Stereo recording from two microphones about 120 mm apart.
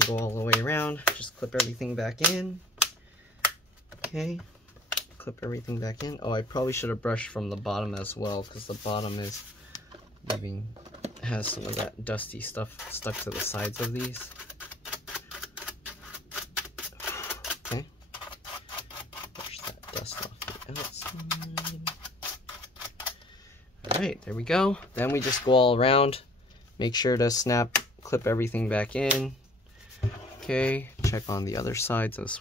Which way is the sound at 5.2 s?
25° left (ahead or behind).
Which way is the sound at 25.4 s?
45° left (ahead or behind).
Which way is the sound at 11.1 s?
10° left (ahead or behind).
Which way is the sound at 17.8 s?
35° left (ahead or behind).